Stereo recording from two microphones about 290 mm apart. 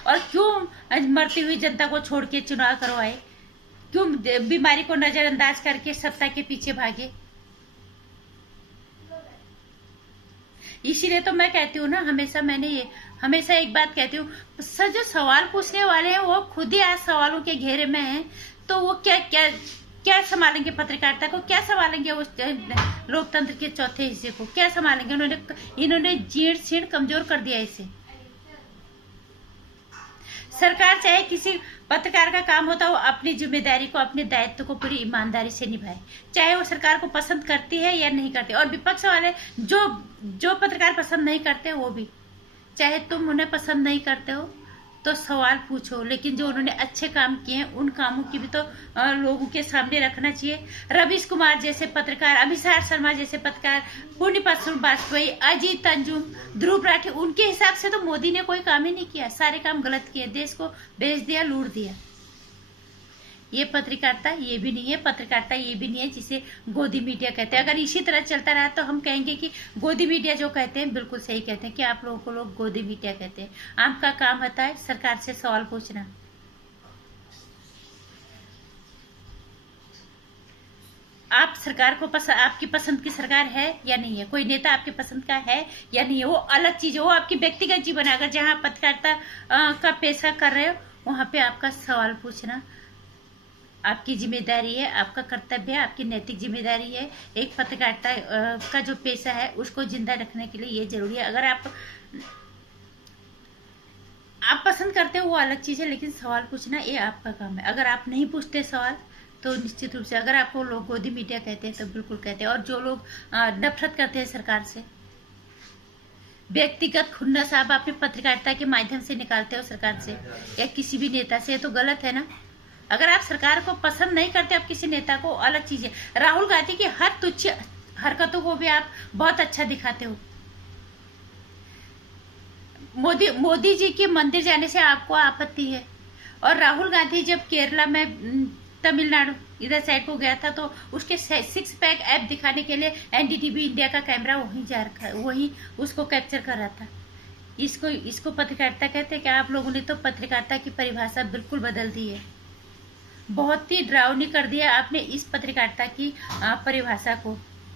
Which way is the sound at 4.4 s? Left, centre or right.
Centre.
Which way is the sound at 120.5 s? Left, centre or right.
Right.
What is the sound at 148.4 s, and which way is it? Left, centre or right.
A woman's voice, centre.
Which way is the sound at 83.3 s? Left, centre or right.
Centre.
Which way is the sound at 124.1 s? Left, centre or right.
Centre.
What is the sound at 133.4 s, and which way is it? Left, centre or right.
A woman's voice, centre.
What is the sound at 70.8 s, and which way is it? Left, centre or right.
A woman's voice, right.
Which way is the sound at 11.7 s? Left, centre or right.
Right.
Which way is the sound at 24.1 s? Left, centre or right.
Centre.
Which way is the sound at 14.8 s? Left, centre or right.
Centre.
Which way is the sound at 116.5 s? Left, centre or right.
Centre.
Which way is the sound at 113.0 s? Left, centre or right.
Centre.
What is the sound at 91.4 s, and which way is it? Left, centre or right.
A woman's voice, right.